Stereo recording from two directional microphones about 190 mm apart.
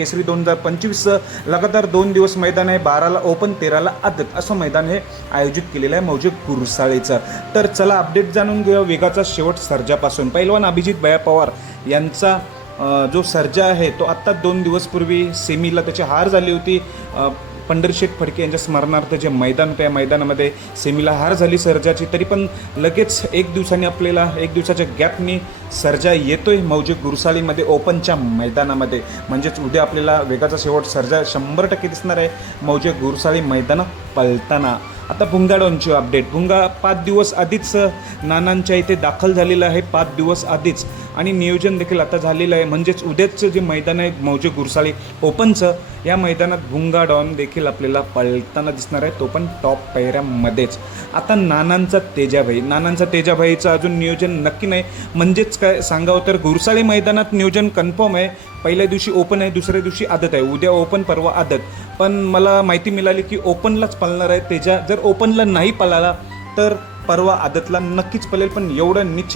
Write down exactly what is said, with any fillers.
केसरी दोन हजार पंचवीस लगातार दोन दिवस मैदान आहे. बाराला ओपन, तेराला आदत असं मैदान हे आयोजित केलेलं आहे मौजे कुरसाळेचं. तर चला अपडेट जाणून घेऊया वेगाचा शेवट सर्जापासून. पहिलवान अभिजित भैया पवार यांचा जो सर्जा आहे तो आत्ता दोन दिवस पूर्वी सेमीला त्याची हार झाली होती. पंढरीशेठ फडके यांच्या स्मरणार्थ जे मैदान होतं, या मैदानामध्ये सेमीला हार झाली सर्जाची. तरी पण लगेच एक दिवसांनी आपल्याला एक दिवसाच्या गॅपनी सर्जा येतोय मौजे गुरसाळीमध्ये ओपनच्या मैदानामध्ये. म्हणजेच उद्या आपल्याला वेगाचा शेवट सर्जा शंभर टक्के दिसणार आहे मौजे गुरसाळी मैदानात पळताना. आता भुंगाडांची अपडेट. भुंगा पाच दिवस आधीच नानांच्या इथे दाखल झालेला आहे, पाच दिवस आधीच, आणि नियोजन देखील आता झालेलं आहे. म्हणजेच उद्याचं जे मैदान आहे मौजे गुरसाळी ओपनचं, या मैदानात भुंगा डॉन देखील आपल्याला पळताना दिसणार आहे, तो पण टॉप पायऱ्यामध्येच. आता नानांचा तेजाभाई नानांचा तेजाभाईचं अजून नियोजन नक्की नाही. म्हणजेच काय सांगावं तर गुरसाळी मैदानात नियोजन कन्फर्म आहे. पहिल्या दिवशी ओपन आहे, दुसऱ्या दिवशी आदत आहे. उद्या ओपन, परवा आदत. पण मला माहिती मिळाली की ओपनलाच पळणार आहे तेजा. जर ओपनला नाही पळाला तर परवा आदतला नक्कीच पळेल, पण एवढं निश्चित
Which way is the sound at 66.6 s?
35° right (ahead or behind).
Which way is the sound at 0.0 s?
25° right (ahead or behind).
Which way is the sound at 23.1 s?
45° right (ahead or behind).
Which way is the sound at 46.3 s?
50° right (ahead or behind).